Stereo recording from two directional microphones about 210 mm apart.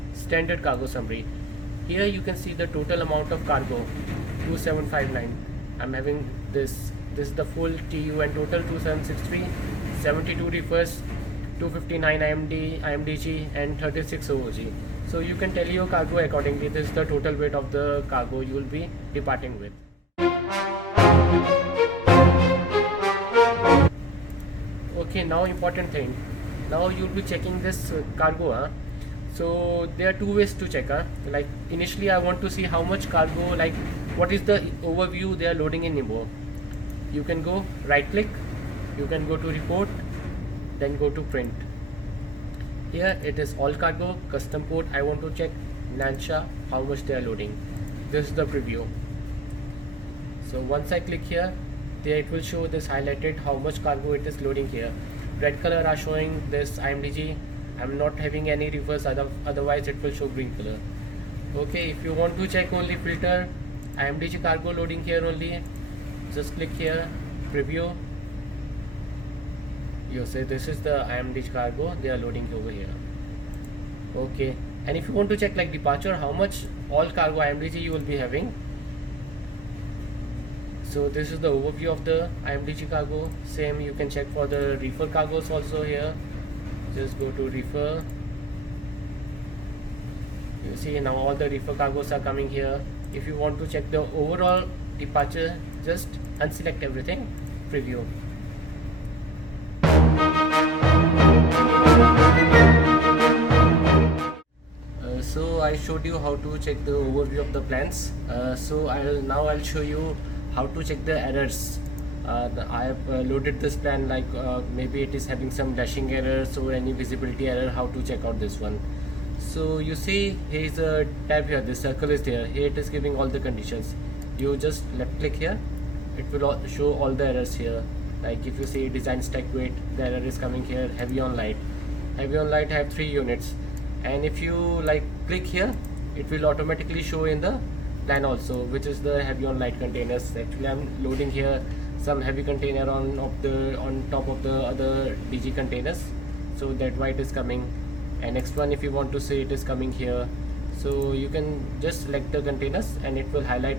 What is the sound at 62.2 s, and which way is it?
Speech, 60° right (ahead or behind).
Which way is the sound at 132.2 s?
55° right (ahead or behind).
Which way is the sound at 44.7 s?
65° right (ahead or behind).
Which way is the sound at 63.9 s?
60° right (ahead or behind).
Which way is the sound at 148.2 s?
55° right (ahead or behind).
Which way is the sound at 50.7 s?
60° right (ahead or behind).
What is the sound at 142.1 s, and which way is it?
Speech, 55° right (ahead or behind).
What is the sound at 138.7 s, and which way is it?
Speech, 55° right (ahead or behind).